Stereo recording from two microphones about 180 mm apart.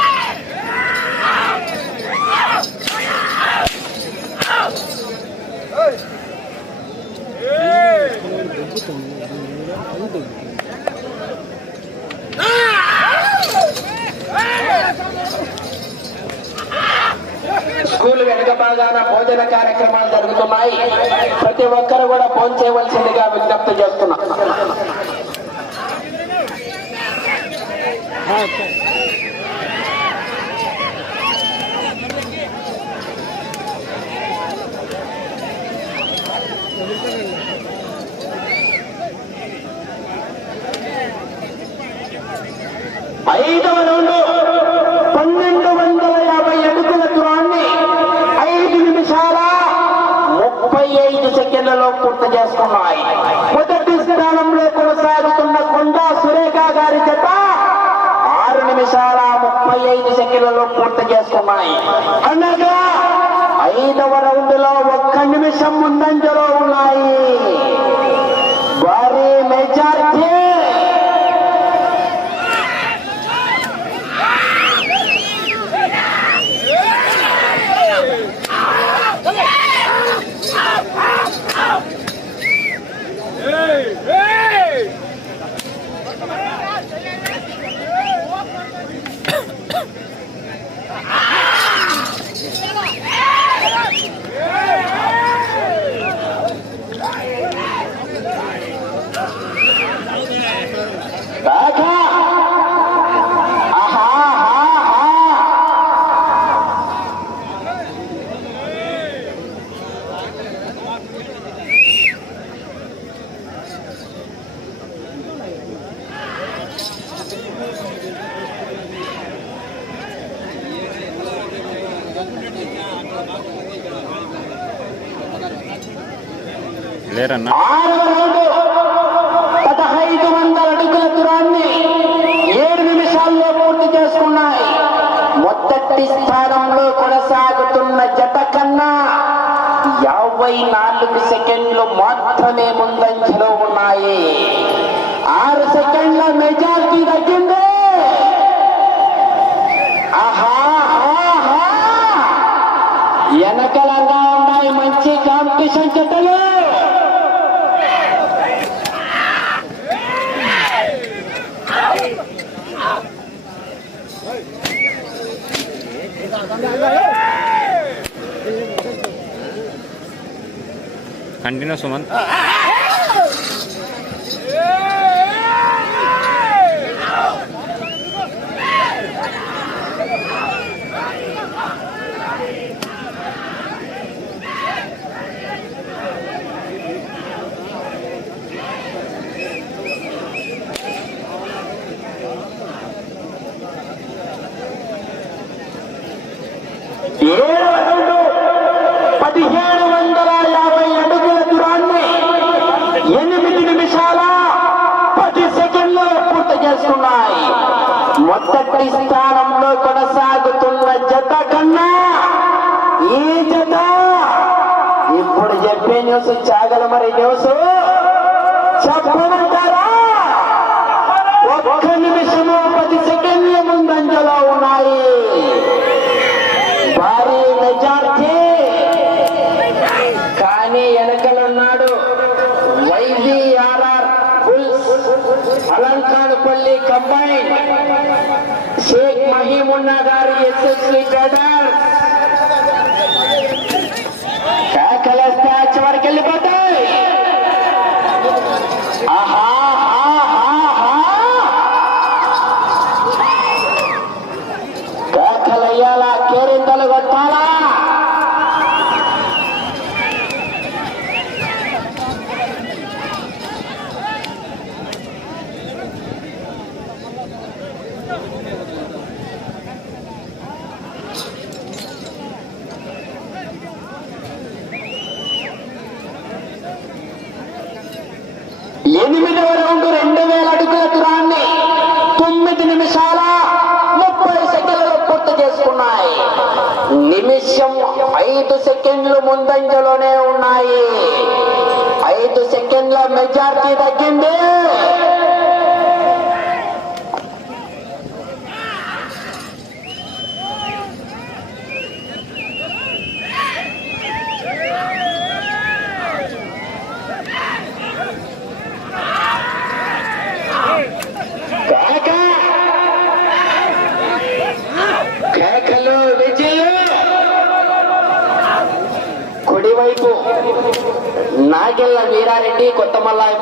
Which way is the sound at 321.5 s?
25° right (ahead or behind).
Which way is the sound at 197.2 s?
10° left (ahead or behind).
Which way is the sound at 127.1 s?
10° right (ahead or behind).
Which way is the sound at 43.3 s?
15° left (ahead or behind).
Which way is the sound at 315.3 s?
70° right (ahead or behind).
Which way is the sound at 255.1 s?
25° right (ahead or behind).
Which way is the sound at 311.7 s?
50° right (ahead or behind).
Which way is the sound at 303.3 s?
Centre (ahead or behind).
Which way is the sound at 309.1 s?
Centre (ahead or behind).